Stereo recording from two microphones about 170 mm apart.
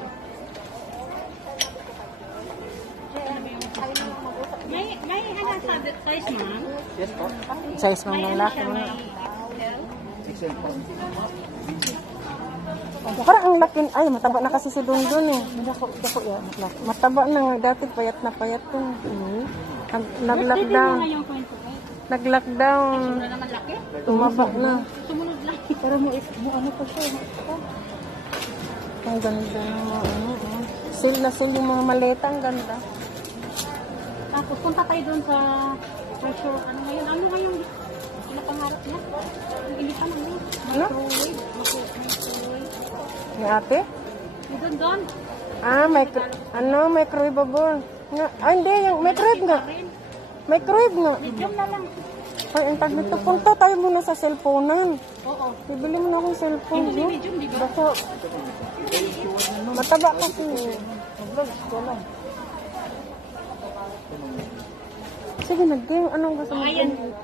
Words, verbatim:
May, may ano sa size, ma'am? Yes po. Size mo ng laki mo. X L po. Parang ang laki. Ay, mataba na kasi si Dondon eh. Dako, dako yan. Mataba na nga. Dati payat na payat yun. Hmm. Nag-lockdown. Nag-lockdown. Sumunod naman laki? Tumaba na. Sumunod laki. Pero mo, mo ano pa siya. Ang ganda ng mga ano. Sale na sale yung mga maleta. Ang ganda. Tapos punta tayo doon sa pressure. Ano ngayon? Ano ngayon? Pinapangarap niya? Ang ilipan mo. Ano? Microwave. Microwave. Ni ate? Doon doon. Ah, micro, ano? Microwave. Ah, hindi. Yung microwave nga. Microwave nga. Medium na lang. Ay, ang tag nito. Punta tayo muna sa cellphone. Oo. Bibili mo na akong cellphone. Hindi, medium, di ba? Bako. Mataba kasi. Vlog ko lang. Sige, nag-game. Anong gusto mo?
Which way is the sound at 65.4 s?
25° left (ahead or behind).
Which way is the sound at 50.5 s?
25° left (ahead or behind).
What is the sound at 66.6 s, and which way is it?
A woman's voice, 40° left (ahead or behind).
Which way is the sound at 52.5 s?
20° left (ahead or behind).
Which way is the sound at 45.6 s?
25° left (ahead or behind).